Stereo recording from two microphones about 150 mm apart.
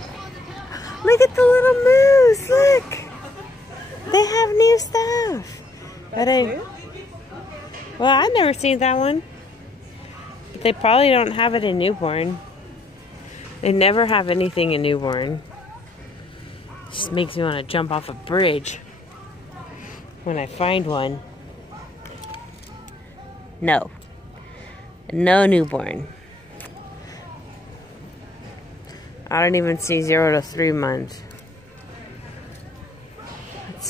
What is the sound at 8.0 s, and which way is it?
Speech, 30° left (ahead or behind).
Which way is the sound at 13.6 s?
45° left (ahead or behind).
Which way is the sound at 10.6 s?
40° left (ahead or behind).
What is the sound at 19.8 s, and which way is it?
Speech, 55° left (ahead or behind).